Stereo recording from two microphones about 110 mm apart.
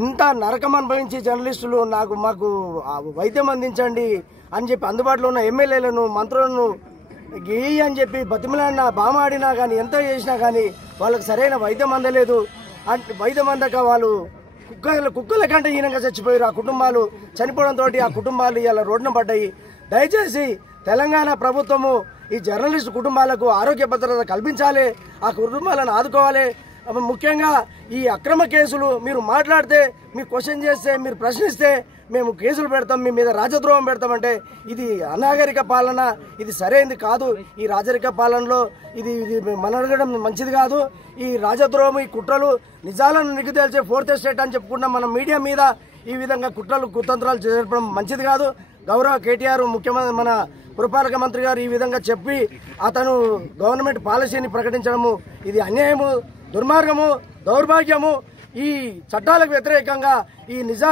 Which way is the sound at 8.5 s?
25° right (ahead or behind).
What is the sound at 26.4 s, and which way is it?
Speech, 15° right (ahead or behind).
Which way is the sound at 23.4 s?
65° right (ahead or behind).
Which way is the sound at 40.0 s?
50° right (ahead or behind).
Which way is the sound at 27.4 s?
50° right (ahead or behind).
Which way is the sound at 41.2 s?
15° right (ahead or behind).